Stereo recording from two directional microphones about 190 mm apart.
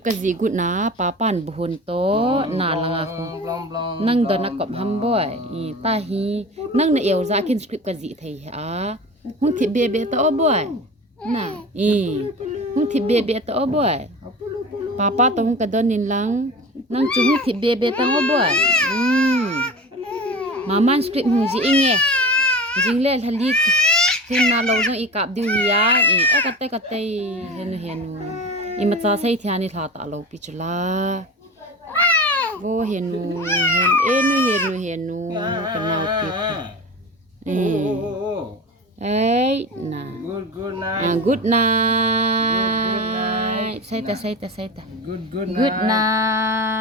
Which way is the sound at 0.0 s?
40° right (ahead or behind).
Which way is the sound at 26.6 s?
35° right (ahead or behind).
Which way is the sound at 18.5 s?
5° left (ahead or behind).